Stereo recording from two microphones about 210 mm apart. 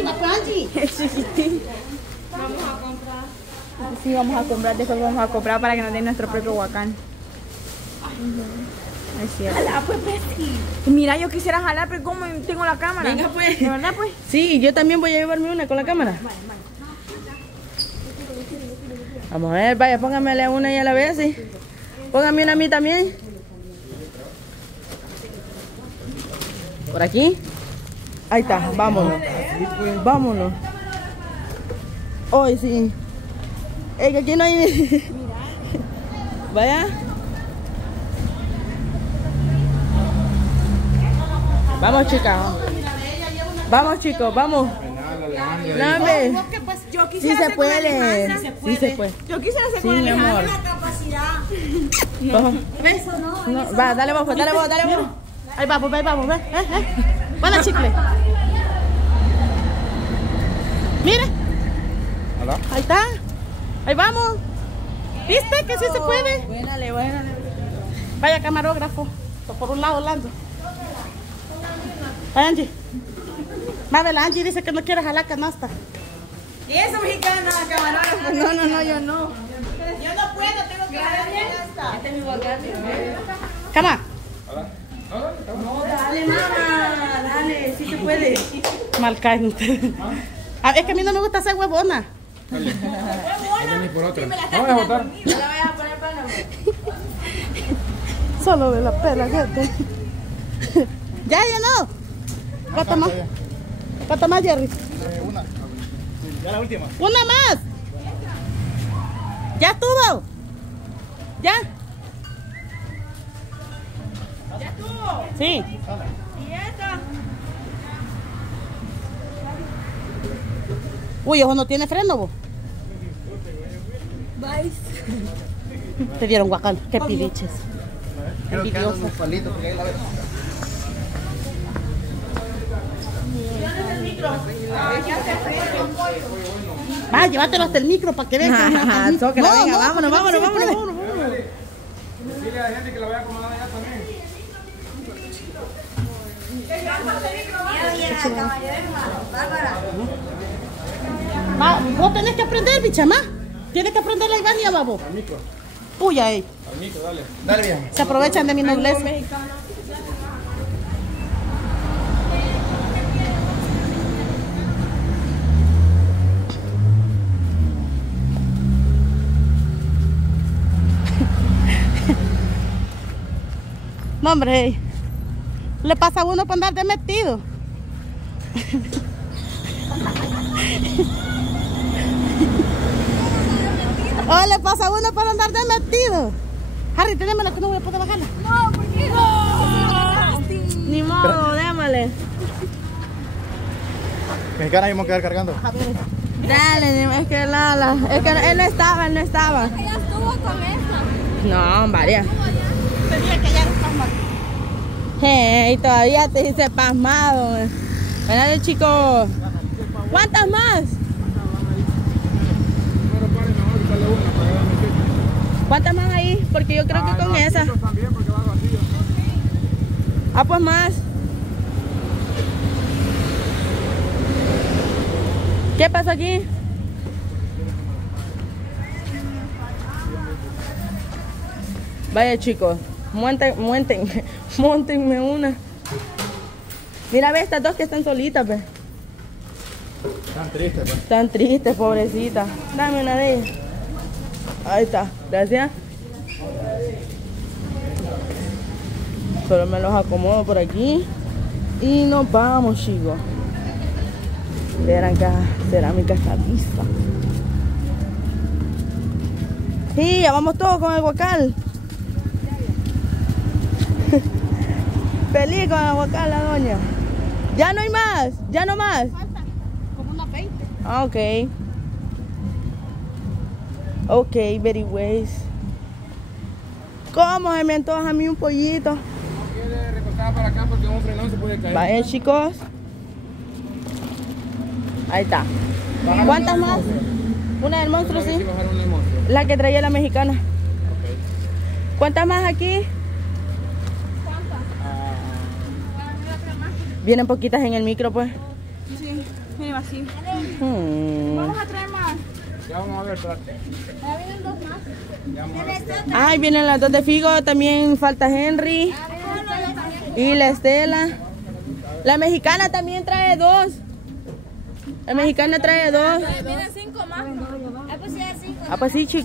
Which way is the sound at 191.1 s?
15° left (ahead or behind).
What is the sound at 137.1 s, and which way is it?
A woman's voice, 10° right (ahead or behind).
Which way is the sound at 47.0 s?
55° left (ahead or behind).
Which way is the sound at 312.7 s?
30° right (ahead or behind).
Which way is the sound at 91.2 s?
5° right (ahead or behind).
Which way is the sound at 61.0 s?
Centre (ahead or behind).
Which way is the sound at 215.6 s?
20° right (ahead or behind).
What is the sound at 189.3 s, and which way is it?
Music, 25° right (ahead or behind).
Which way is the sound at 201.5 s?
45° right (ahead or behind).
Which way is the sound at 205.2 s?
25° right (ahead or behind).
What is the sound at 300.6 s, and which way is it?
A woman's voice, 10° right (ahead or behind).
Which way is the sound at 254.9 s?
5° left (ahead or behind).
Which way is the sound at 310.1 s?
15° right (ahead or behind).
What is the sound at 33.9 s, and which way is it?
A woman's voice, 20° left (ahead or behind).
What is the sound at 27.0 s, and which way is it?
A woman's voice, 15° left (ahead or behind).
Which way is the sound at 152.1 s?
25° right (ahead or behind).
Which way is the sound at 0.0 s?
20° right (ahead or behind).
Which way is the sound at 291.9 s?
5° right (ahead or behind).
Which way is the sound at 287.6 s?
20° left (ahead or behind).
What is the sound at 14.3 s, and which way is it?
A woman's voice, 50° right (ahead or behind).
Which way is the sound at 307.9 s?
15° right (ahead or behind).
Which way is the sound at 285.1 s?
10° left (ahead or behind).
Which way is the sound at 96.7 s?
15° right (ahead or behind).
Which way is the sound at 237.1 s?
10° left (ahead or behind).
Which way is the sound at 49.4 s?
20° left (ahead or behind).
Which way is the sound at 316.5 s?
60° right (ahead or behind).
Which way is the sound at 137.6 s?
10° left (ahead or behind).